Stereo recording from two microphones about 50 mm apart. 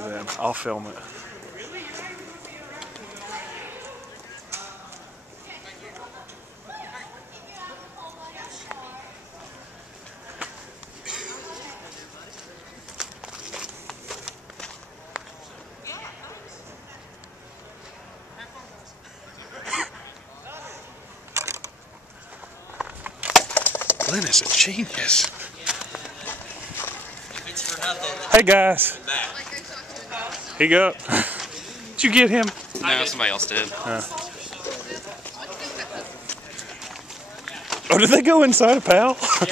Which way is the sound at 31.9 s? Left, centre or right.
Centre.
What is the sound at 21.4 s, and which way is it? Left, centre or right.
Mechanisms, right.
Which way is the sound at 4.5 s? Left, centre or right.
Right.